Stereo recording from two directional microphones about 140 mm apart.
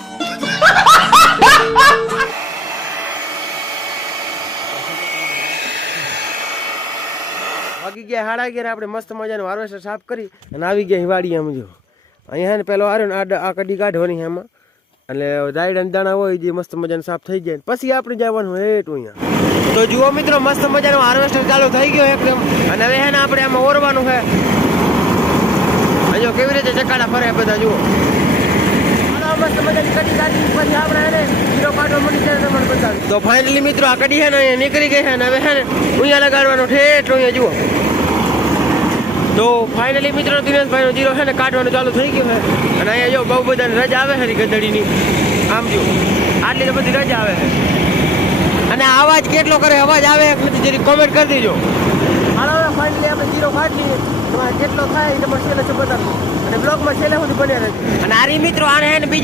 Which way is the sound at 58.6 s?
10° left (ahead or behind).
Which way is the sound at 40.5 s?
Centre (ahead or behind).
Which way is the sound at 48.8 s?
25° left (ahead or behind).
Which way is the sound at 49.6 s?
45° left (ahead or behind).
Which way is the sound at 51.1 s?
25° left (ahead or behind).